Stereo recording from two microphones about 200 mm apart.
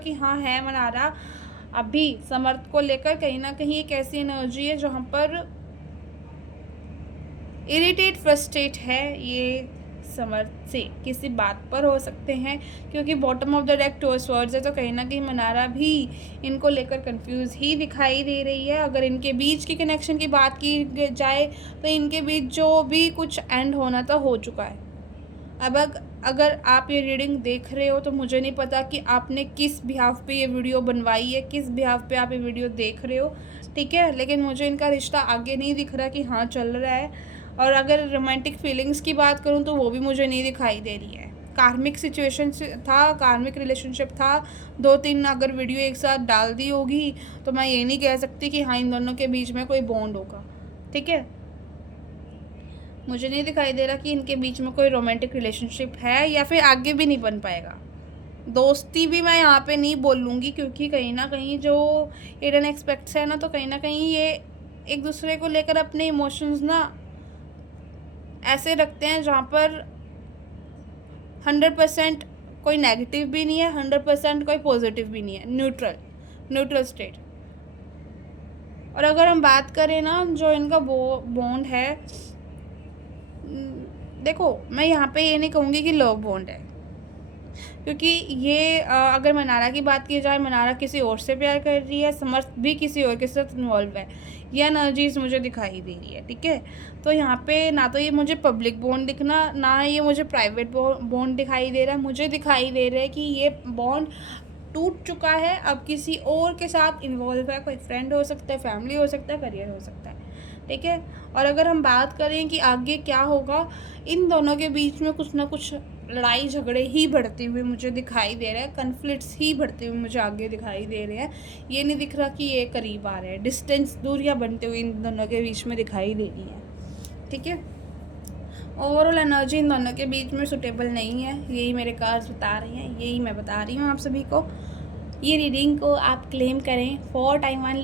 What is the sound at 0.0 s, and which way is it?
A woman's voice, 40° right (ahead or behind).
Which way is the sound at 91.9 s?
35° right (ahead or behind).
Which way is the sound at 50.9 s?
45° right (ahead or behind).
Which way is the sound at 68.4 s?
40° right (ahead or behind).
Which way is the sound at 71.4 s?
40° right (ahead or behind).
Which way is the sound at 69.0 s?
40° right (ahead or behind).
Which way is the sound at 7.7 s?
35° right (ahead or behind).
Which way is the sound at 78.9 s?
40° right (ahead or behind).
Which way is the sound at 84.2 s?
40° right (ahead or behind).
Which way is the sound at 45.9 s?
40° right (ahead or behind).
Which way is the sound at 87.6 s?
40° right (ahead or behind).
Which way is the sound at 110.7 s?
40° right (ahead or behind).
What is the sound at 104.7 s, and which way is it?
A woman's voice, 45° right (ahead or behind).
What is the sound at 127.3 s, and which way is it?
A woman's voice, 35° right (ahead or behind).